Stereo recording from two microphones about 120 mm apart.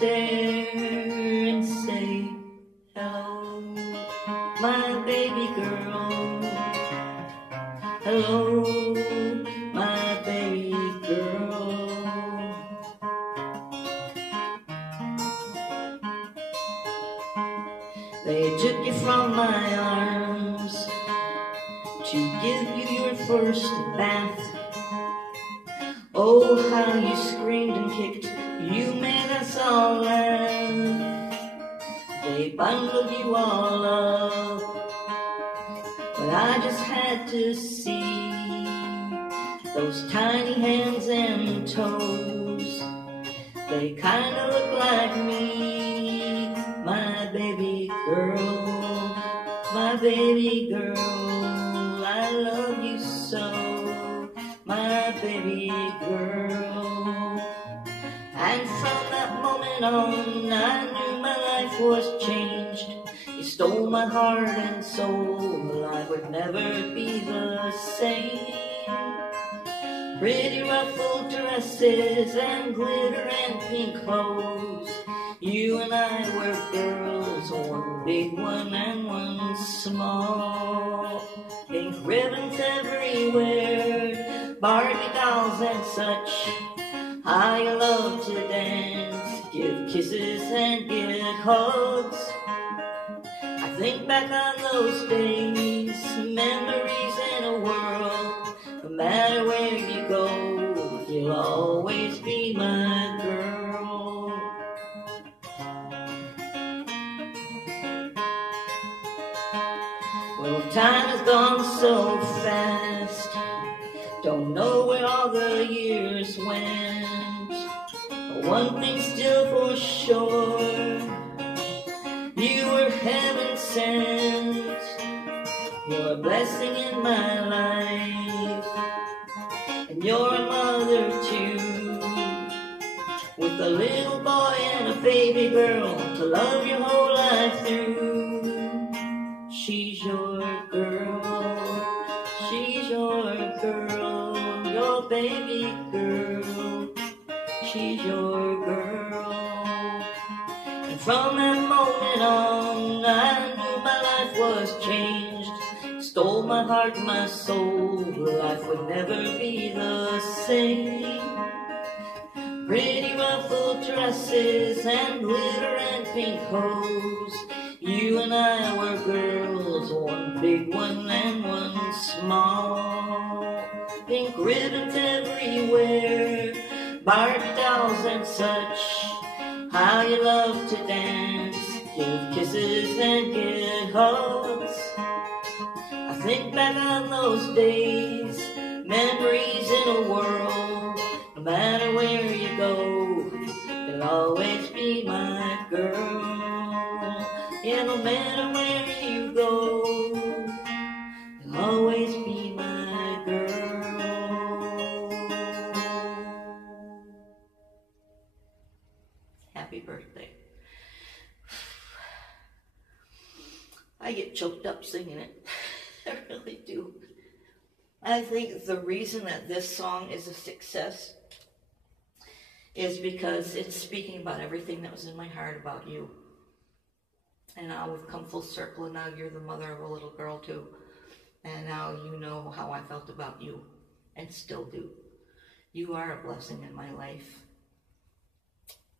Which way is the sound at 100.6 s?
15° right (ahead or behind).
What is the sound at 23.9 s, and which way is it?
Music, 5° left (ahead or behind).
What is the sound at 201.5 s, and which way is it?
Music, 5° left (ahead or behind).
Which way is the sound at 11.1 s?
10° left (ahead or behind).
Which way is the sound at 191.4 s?
10° left (ahead or behind).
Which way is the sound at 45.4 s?
10° left (ahead or behind).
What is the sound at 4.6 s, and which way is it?
Music, 5° left (ahead or behind).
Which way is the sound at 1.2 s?
10° left (ahead or behind).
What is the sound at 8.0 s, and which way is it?
Music, 10° left (ahead or behind).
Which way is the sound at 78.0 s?
10° left (ahead or behind).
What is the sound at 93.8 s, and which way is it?
Speech, 10° left (ahead or behind).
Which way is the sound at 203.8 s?
15° right (ahead or behind).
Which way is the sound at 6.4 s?
5° left (ahead or behind).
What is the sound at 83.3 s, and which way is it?
Speech, 10° left (ahead or behind).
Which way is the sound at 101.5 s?
10° left (ahead or behind).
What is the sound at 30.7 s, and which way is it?
Music, 25° left (ahead or behind).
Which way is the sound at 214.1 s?
15° left (ahead or behind).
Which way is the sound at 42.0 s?
50° right (ahead or behind).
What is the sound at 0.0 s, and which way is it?
Mantra, 10° left (ahead or behind).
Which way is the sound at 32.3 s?
Centre (ahead or behind).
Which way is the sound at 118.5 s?
10° left (ahead or behind).